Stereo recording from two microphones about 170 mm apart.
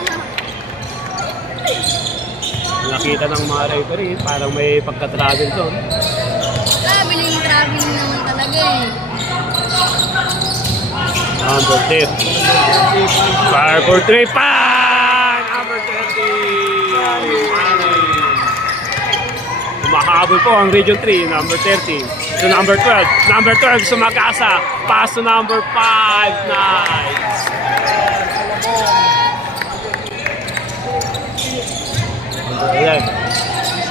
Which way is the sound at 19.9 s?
5° right (ahead or behind).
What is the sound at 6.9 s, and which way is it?
Basketball bounce, 55° right (ahead or behind).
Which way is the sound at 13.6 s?
5° left (ahead or behind).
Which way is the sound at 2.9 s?
10° right (ahead or behind).